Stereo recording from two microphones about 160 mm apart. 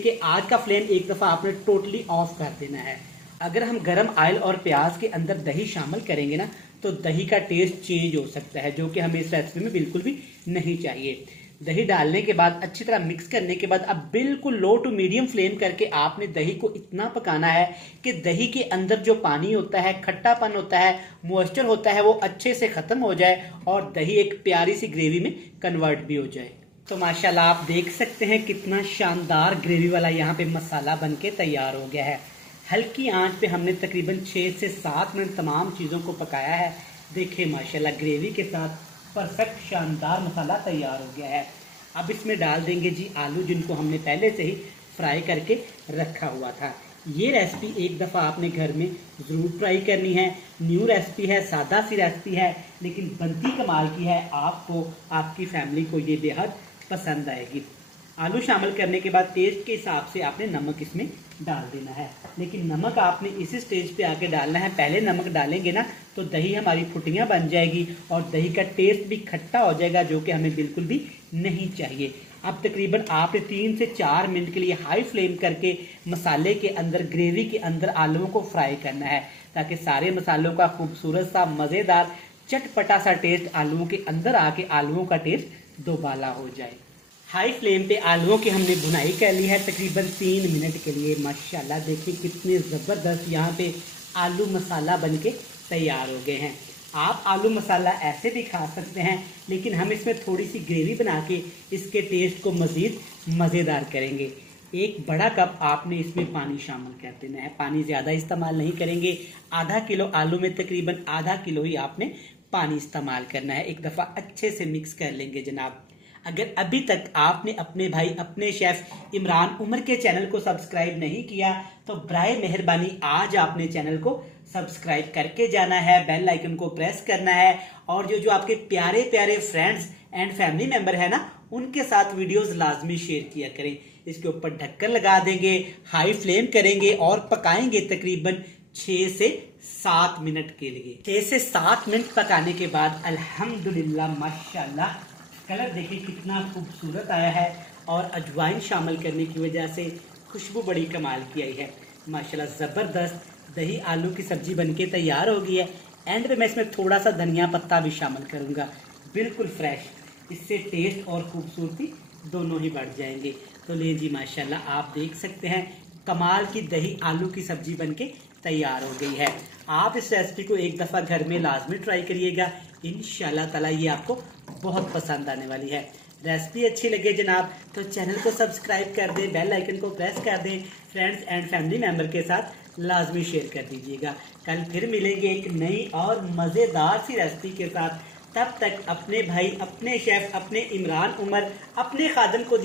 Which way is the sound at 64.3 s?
45° left (ahead or behind).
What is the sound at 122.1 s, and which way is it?
Speech, 45° left (ahead or behind).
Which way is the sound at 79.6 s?
35° left (ahead or behind).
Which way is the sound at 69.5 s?
40° left (ahead or behind).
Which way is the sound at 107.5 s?
30° left (ahead or behind).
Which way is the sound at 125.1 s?
40° left (ahead or behind).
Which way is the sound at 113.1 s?
40° left (ahead or behind).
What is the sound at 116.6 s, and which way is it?
Speech, 50° left (ahead or behind).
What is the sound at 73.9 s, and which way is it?
Speech, 40° left (ahead or behind).